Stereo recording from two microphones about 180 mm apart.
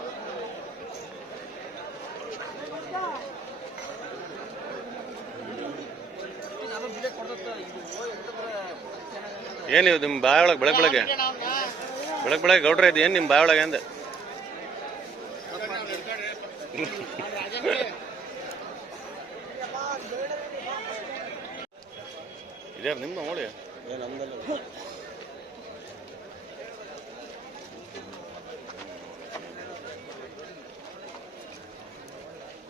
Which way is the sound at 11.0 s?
55° left (ahead or behind).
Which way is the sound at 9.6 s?
Centre (ahead or behind).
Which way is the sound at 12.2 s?
Centre (ahead or behind).